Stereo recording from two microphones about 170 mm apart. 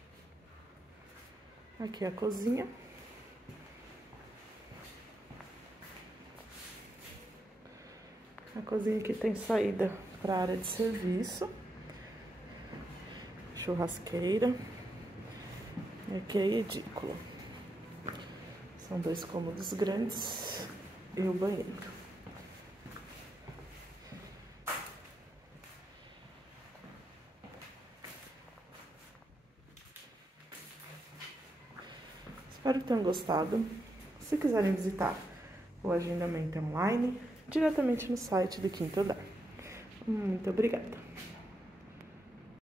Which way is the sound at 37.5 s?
10° right (ahead or behind).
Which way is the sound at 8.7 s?
15° right (ahead or behind).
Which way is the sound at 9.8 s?
20° right (ahead or behind).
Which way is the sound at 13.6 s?
20° right (ahead or behind).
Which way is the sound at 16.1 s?
25° right (ahead or behind).